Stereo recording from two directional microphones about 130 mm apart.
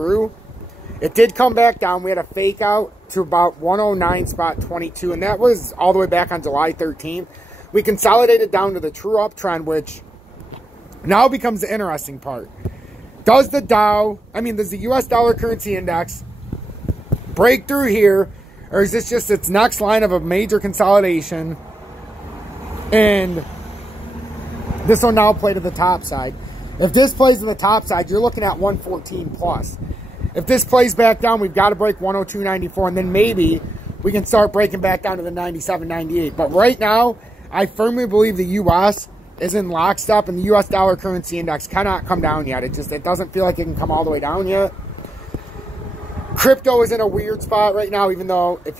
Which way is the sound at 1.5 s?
20° left (ahead or behind).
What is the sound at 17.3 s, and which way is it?
Speech, centre (ahead or behind).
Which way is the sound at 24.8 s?
20° left (ahead or behind).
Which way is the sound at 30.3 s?
5° left (ahead or behind).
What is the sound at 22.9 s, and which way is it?
Speech, 10° left (ahead or behind).